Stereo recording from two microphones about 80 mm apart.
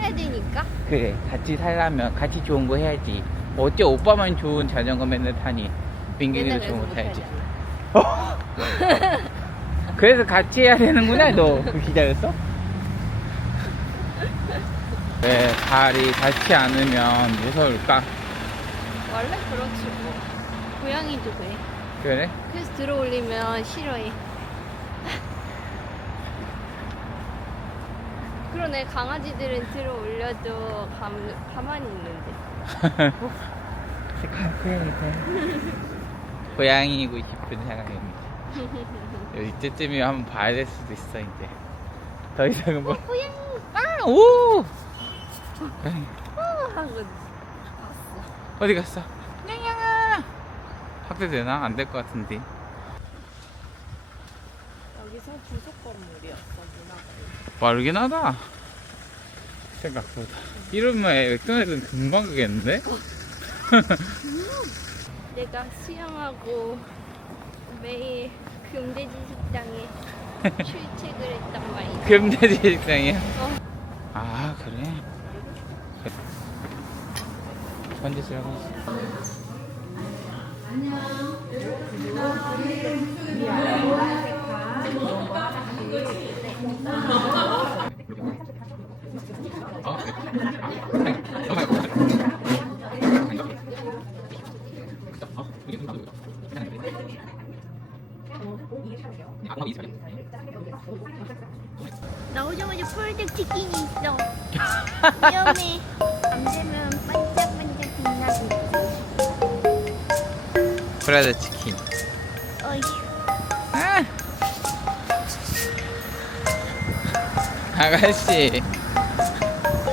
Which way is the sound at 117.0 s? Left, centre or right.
Centre.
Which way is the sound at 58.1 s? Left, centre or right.
Centre.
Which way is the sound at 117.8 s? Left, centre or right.
Centre.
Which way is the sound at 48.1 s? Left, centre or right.
Centre.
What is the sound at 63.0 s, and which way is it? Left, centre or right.
Vehicle, left.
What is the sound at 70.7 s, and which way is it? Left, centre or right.
Speech, centre.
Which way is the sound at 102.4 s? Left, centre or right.
Centre.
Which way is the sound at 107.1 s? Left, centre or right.
Centre.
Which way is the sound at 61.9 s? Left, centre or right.
Left.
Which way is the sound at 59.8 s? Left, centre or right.
Left.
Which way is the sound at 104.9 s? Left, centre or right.
Centre.